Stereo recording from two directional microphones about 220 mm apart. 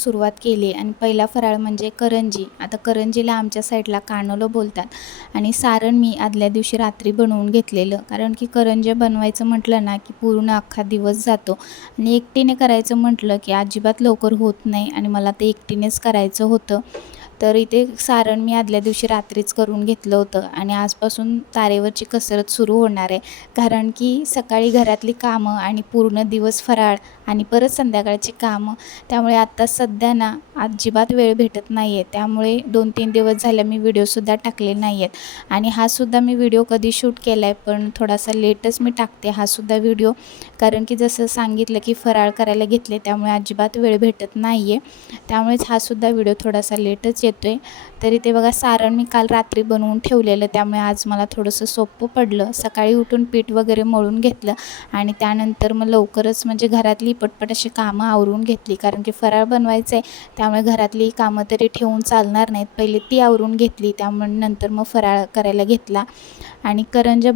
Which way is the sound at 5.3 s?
50° left (ahead or behind).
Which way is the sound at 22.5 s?
45° left (ahead or behind).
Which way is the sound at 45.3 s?
50° left (ahead or behind).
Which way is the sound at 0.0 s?
45° left (ahead or behind).